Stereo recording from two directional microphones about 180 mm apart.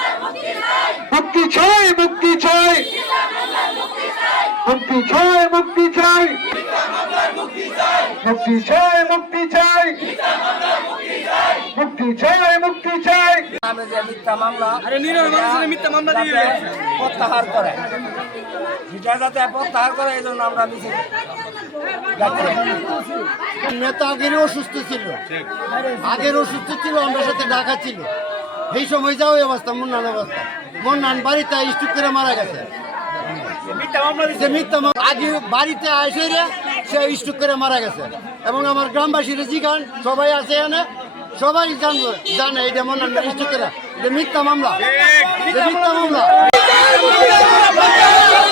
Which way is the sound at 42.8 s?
Centre (ahead or behind).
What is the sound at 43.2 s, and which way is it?
A man's voice, 25° right (ahead or behind).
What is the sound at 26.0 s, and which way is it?
A man's voice, 25° right (ahead or behind).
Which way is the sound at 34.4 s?
30° right (ahead or behind).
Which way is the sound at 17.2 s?
35° right (ahead or behind).